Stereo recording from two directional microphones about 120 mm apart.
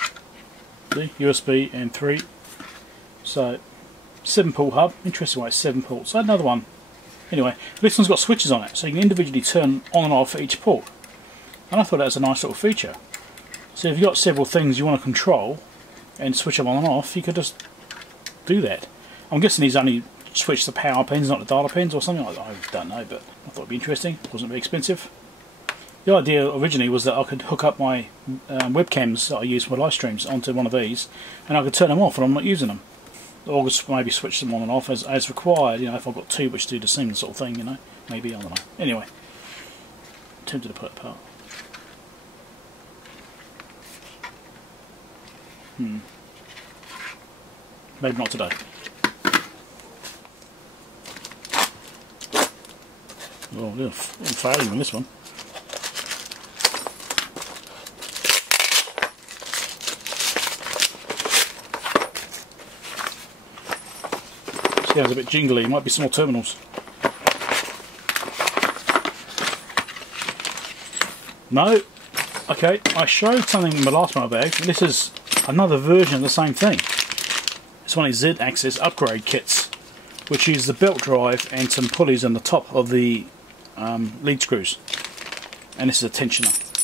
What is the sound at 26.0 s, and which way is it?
Speech, 20° right (ahead or behind).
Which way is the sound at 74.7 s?
15° right (ahead or behind).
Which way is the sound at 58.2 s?
Centre (ahead or behind).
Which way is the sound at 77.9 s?
25° right (ahead or behind).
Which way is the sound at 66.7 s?
5° left (ahead or behind).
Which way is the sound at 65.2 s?
20° right (ahead or behind).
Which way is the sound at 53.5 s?
20° right (ahead or behind).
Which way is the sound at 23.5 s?
20° right (ahead or behind).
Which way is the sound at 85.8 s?
25° right (ahead or behind).